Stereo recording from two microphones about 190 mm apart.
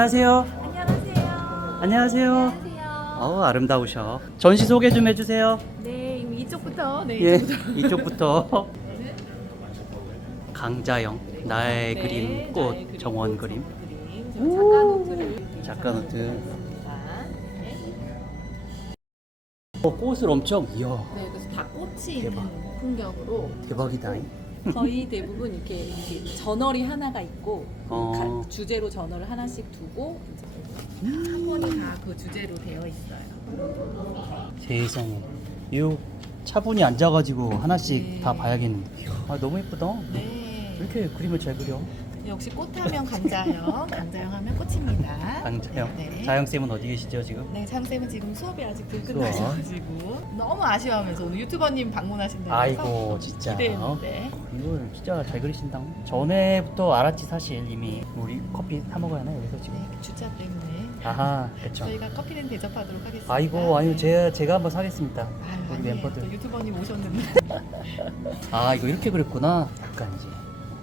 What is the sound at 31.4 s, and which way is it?
Speech, 20° right (ahead or behind).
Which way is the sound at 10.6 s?
Centre (ahead or behind).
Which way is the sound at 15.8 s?
20° right (ahead or behind).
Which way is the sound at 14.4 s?
25° right (ahead or behind).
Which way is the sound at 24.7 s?
35° left (ahead or behind).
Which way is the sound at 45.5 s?
10° right (ahead or behind).